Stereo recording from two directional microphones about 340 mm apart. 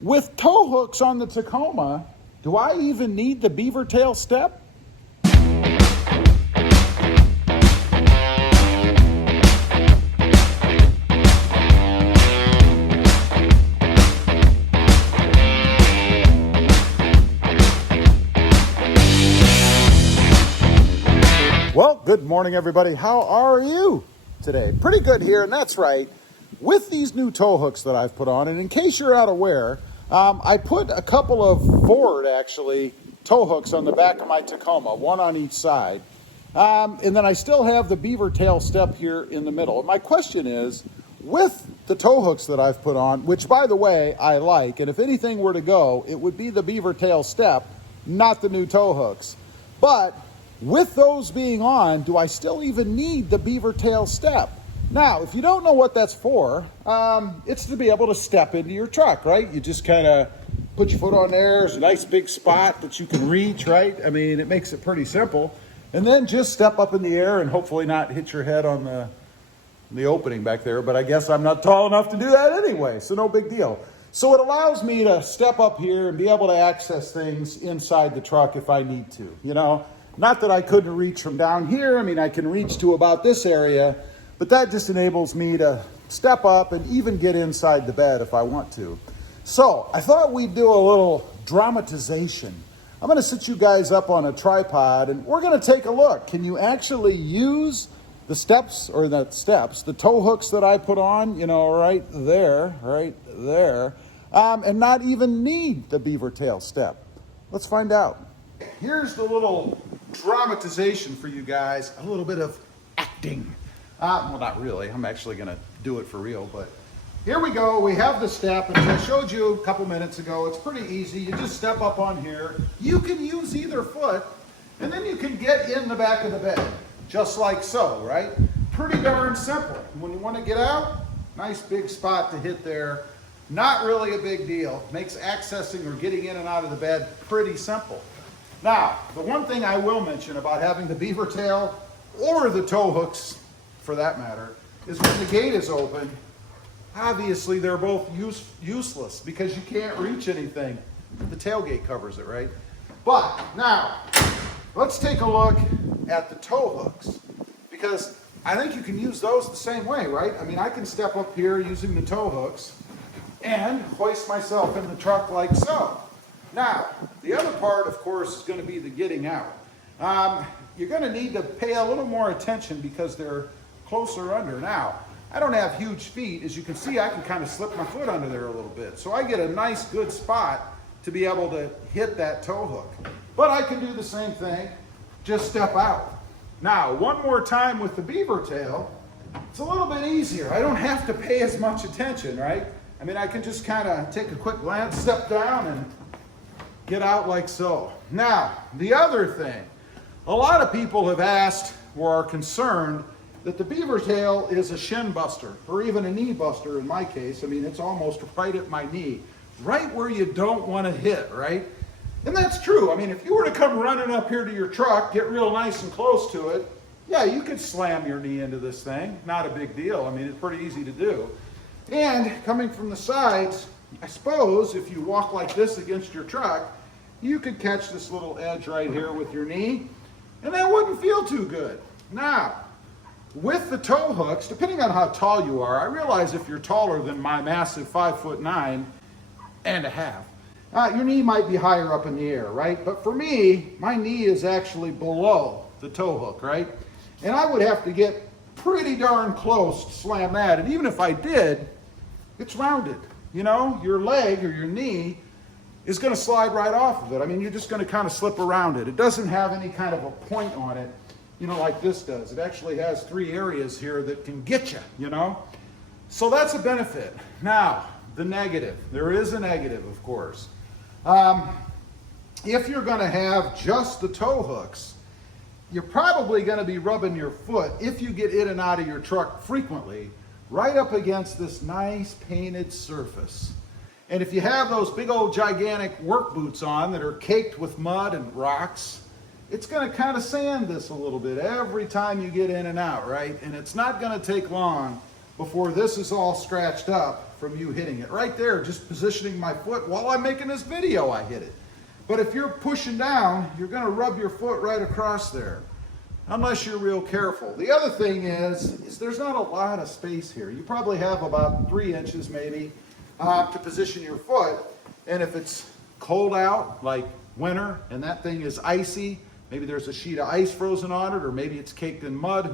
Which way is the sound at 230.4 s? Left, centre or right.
Centre.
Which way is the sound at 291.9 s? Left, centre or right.
Centre.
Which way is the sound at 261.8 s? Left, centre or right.
Centre.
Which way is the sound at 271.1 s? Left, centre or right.
Centre.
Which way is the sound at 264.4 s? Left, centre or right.
Centre.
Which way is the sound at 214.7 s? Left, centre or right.
Centre.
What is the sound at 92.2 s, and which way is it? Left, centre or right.
A man's voice, centre.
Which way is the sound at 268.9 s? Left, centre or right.
Centre.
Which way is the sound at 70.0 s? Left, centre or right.
Centre.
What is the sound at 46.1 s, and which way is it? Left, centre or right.
A man's voice, centre.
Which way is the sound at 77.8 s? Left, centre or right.
Centre.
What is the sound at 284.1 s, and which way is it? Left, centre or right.
A man's voice, centre.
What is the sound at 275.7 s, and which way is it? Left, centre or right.
A man's voice, centre.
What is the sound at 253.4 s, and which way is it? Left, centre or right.
A man's voice, centre.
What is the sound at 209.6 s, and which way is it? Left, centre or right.
A man's voice, centre.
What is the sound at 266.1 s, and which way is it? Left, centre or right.
A man's voice, centre.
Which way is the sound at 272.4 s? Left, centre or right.
Centre.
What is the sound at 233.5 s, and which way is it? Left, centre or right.
A man's voice, centre.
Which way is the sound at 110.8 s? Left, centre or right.
Centre.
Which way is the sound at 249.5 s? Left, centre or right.
Centre.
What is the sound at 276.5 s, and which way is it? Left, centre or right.
A man's voice, centre.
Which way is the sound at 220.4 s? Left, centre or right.
Centre.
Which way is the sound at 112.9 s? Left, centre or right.
Centre.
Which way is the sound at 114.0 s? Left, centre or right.
Centre.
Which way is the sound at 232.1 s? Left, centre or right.
Centre.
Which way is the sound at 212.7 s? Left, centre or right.
Centre.